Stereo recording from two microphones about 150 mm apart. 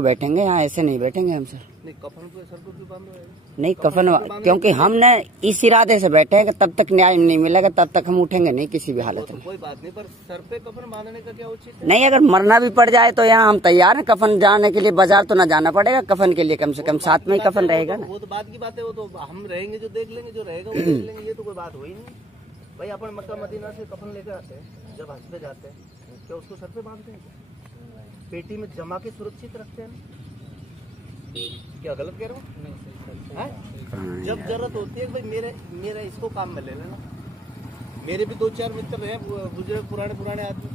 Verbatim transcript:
बैठेंगे यहाँ, ऐसे नहीं बैठेंगे हम सर। नहीं कफन पे सर को बांधो। नहीं कफन, क्योंकि हमने इस इरादे से बैठे हैं कि तब तक न्याय नहीं मिलेगा तब तक हम उठेंगे नहीं किसी भी हालत में। कोई बात नहीं, पर सर पे कफन बांधने का क्या उचित है? नहीं, अगर मरना भी पड़ जाए तो यहाँ हम तैयार हैं। कफन जाने के लिए बाजार तो न जाना पड़ेगा, कफन के लिए कम से कम साथ में ही कफन रहेगा ना। वो तो बात की बात है, वो तो हम रहेंगे जो देख लेंगे, जो रहेगा वो देख लेंगे, ये तो कोई बात हुई नहीं भाई। अपन मक्का मदीना से कफन लेकर आते हैं, जब हज पे जाते हैं क्या उसको सर पे बांधते हैं? पेटी में जमा के सुरक्षित रखते हैं। क्या गलत कह रहा हूँ? नहीं, जब जरूरत होती है भाई मेरे मेरा इसको काम में ले लेना। मेरे भी दो चार मित्र हैं बुजुर्ग पुराने पुराने आदमी,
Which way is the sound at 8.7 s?
70° right (ahead or behind).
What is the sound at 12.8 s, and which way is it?
A man's voice, 35° right (ahead or behind).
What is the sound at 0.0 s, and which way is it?
Speech, 50° right (ahead or behind).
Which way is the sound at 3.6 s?
55° right (ahead or behind).